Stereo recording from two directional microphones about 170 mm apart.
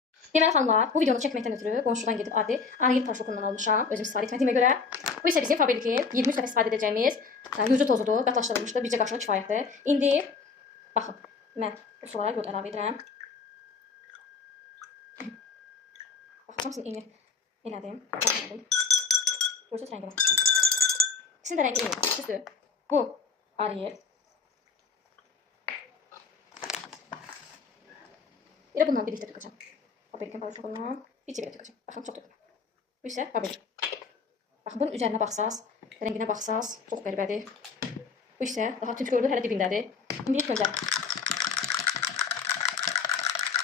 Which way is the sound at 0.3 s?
45° right (ahead or behind).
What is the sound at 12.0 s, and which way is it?
Speech, 35° right (ahead or behind).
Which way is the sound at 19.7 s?
40° right (ahead or behind).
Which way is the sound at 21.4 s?
45° right (ahead or behind).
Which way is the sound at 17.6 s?
40° right (ahead or behind).